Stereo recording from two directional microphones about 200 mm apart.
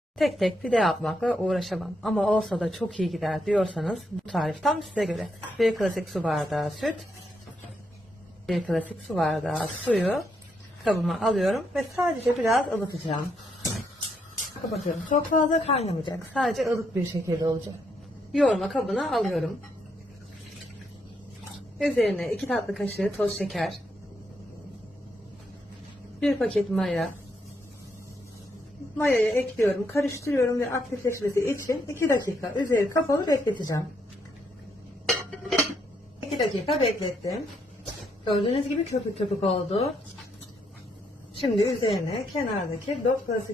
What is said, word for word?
tek tek pide yapmakla uğraşamam ama olsa da çok iyi gider diyorsanız bu tarif tam size göre. Bir klasik su bardağı süt, bir klasik su bardağı suyu kabıma alıyorum ve sadece biraz ılıtacağım. Kapatıyorum. Çok fazla kaynamayacak. Sadece ılık bir şekilde olacak. Yoğurma kabına alıyorum. Üzerine iki tatlı kaşığı toz şeker, bir paket maya, mayayı ekliyorum, karıştırıyorum ve aktifleşmesi için iki dakika üzeri kapalı bekleteceğim. iki dakika beklettim. Gördüğünüz gibi köpük köpük oldu. Şimdi üzerine kenardaki dört klasik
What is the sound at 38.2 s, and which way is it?
Speech, 25° left (ahead or behind).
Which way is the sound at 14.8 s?
40° left (ahead or behind).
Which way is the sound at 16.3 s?
Centre (ahead or behind).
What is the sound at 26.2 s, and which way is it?
Speech, centre (ahead or behind).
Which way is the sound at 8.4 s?
Centre (ahead or behind).